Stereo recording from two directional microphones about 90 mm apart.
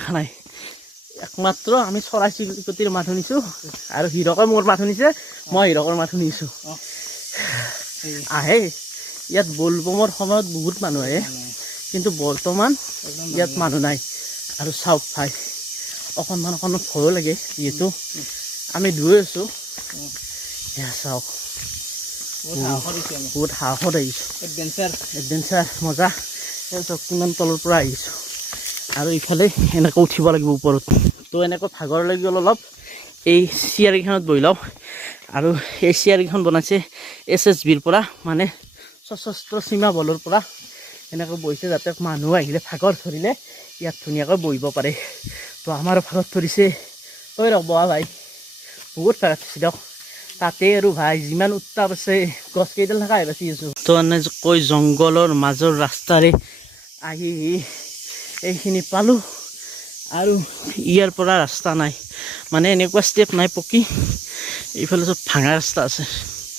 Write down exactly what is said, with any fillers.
নাই একমাত্ৰ আমি চৰাই চিৰিকটিৰ মাত শুনিছো আৰু হিৰকে মোৰ মাত শুনিছে মই হিৰকৰ মাত শুনিছো আহে ইয়াত বলবমৰ সময়ত বহুত মানুহ আহে কিন্তু বৰ্তমান ইয়াত মানুহ নাই আৰু চাওক ভাই অকণমান অকণমান ভয়ো লাগে যিহেতু আমি দুই আছো এয়া চাওক বহুত সাহসত আহিছো এডভেঞ্চাৰ এডভেঞ্চাৰ মজা চাওক কিমান তলৰ পৰা আহিছো আৰু ইফালে এনেকৈ উঠিব লাগিব ওপৰত তো এনেকৈ ভাগৰ লাগি গ'ল অলপ এই চেয়াৰকেইখনত বহি লওঁ আৰু এই চেয়াৰকেইখন বনাইছে এছ এছ বিৰ পৰা মানে সশস্ত্ৰ সীমা বলৰ পৰা এনেকৈ বহিছে যাতে মানুহ আহিলে ভাগৰ ধৰিলে ইয়াত ধুনীয়াকৈ বহিব পাৰে তো আমাৰ ভাগত ধৰিছে তই ৰ'ব ভাই বহুত ভাগত ধৰিছে দিয়ক তাতে আৰু ভাই যিমান উত্তাপ আছে গছকেইডাল থকা বাচি আছোঁ তো এনেকৈ জংঘলৰ মাজৰ ৰাস্তাৰে আহি এইখিনি পালোঁ আৰু ইয়াৰ পৰা ৰাস্তা নাই মানে এনেকুৱা ষ্টেপ নাই পকি এইফালে চব ভাঙা ৰাস্তা আছে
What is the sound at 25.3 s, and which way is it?
Speech, 30° left (ahead or behind).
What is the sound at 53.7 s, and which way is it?
Speech, 5° left (ahead or behind).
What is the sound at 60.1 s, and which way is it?
Speech, 90° left.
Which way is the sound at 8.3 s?
35° left (ahead or behind).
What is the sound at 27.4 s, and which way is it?
Speech, 35° left (ahead or behind).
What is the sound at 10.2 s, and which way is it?
Speech, 50° left (ahead or behind).